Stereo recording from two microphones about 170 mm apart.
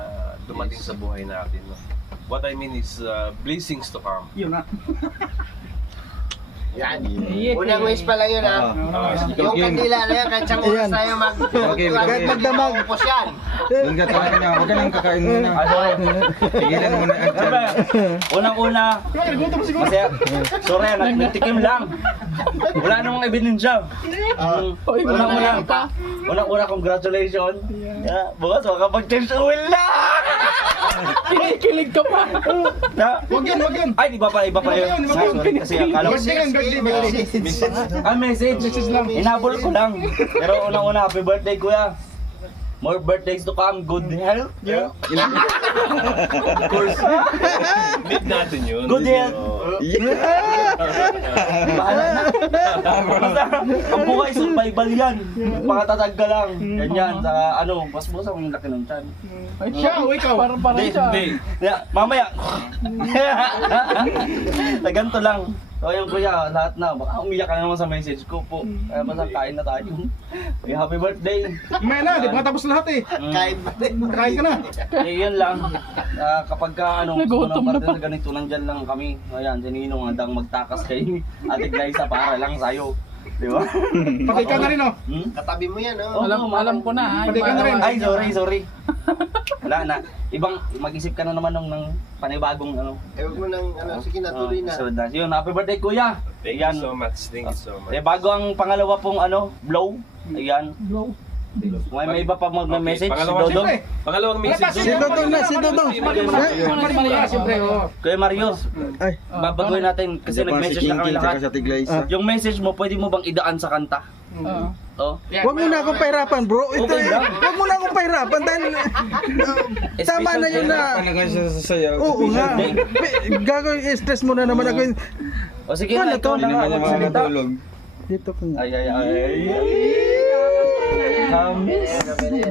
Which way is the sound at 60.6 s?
30° right (ahead or behind).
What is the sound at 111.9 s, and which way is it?
A man's voice, 5° left (ahead or behind).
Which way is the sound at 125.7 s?
Centre (ahead or behind).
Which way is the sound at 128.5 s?
40° left (ahead or behind).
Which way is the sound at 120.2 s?
25° left (ahead or behind).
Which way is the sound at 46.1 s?
35° left (ahead or behind).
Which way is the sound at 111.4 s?
30° left (ahead or behind).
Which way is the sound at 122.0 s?
20° left (ahead or behind).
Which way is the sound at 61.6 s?
5° right (ahead or behind).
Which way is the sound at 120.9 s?
55° left (ahead or behind).